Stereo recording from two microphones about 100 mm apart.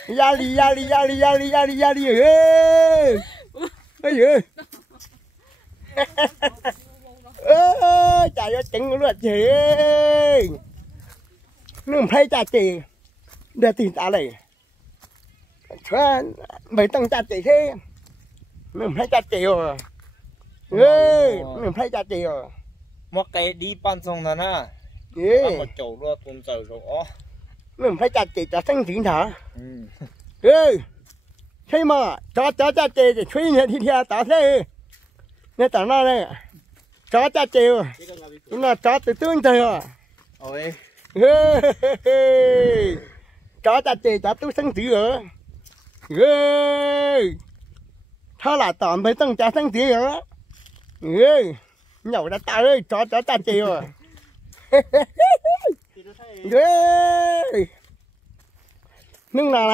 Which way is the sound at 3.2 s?
45° left (ahead or behind).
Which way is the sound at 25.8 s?
50° left (ahead or behind).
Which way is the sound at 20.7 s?
20° left (ahead or behind).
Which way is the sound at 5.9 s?
20° left (ahead or behind).